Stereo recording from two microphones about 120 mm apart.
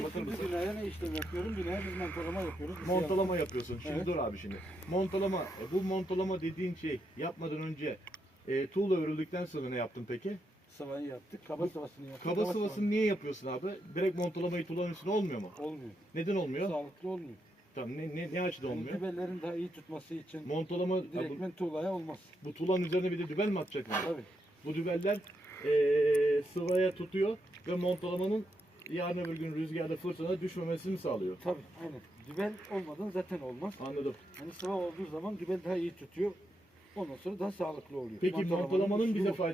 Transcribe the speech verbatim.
Bakın binaya ne işlem yapıyorum? Binaya biz montalama yapıyoruz. Montalama yapıyorsun. Şimdi evet. Dur abi şimdi. Montalama. Bu montalama dediğin şey yapmadan önce e, tuğla örüldükten sonra ne yaptın peki? Sıvayı yaptık. Kaba sıvasını yaptık. Kaba, kaba sıvasını niye yapıyorsun abi? Direkt montalamayı tuğlanın üstüne olmuyor mu? Olmuyor. Neden olmuyor? Sağlıklı olmuyor. Tamam ne ne, ne açıda olmuyor? Dübellerin daha iyi tutması için. Montalama direktmen tuğlaya olmaz. Bu tuğlanın üzerine bir de dübel mi atacak? Tabii. Bu dübeller e, sıvaya tutuyor ve montalamanın yarın öbür gün rüzgarda fırtına düşmemesini sağlıyor. Tabii aynen. Dübel olmadan zaten olmaz. Anladım. Hani sıva olduğu zaman dübel daha iyi tutuyor. Ondan sonra daha sağlıklı oluyor. Peki montalamanın bize faydası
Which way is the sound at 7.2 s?
90° left.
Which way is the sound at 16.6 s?
10° left (ahead or behind).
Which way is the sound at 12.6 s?
90° left.